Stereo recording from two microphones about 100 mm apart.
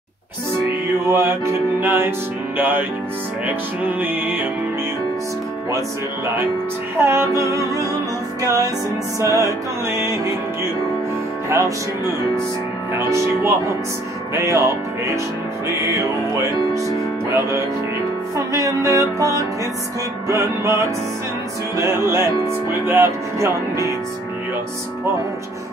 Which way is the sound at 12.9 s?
25° right (ahead or behind).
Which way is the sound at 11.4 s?
30° right (ahead or behind).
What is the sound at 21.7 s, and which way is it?
Speech, 30° right (ahead or behind).